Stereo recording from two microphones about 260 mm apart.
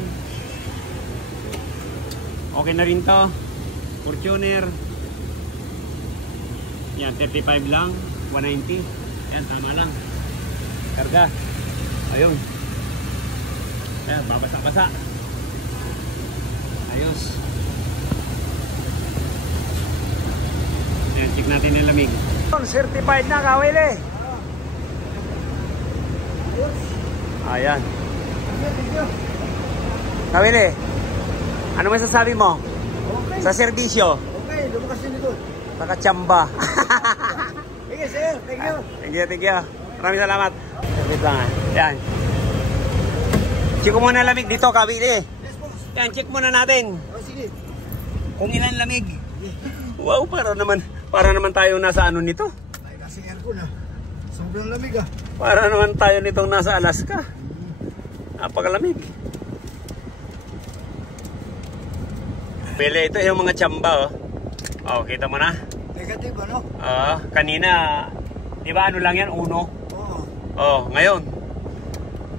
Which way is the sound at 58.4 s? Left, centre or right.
Centre.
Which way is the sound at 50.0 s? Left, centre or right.
Right.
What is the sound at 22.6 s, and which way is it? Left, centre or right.
Speech, centre.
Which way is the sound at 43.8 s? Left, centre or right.
Centre.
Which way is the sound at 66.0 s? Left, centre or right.
Right.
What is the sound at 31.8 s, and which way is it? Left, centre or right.
Speech, centre.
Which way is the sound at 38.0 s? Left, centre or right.
Centre.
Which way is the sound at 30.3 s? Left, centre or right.
Centre.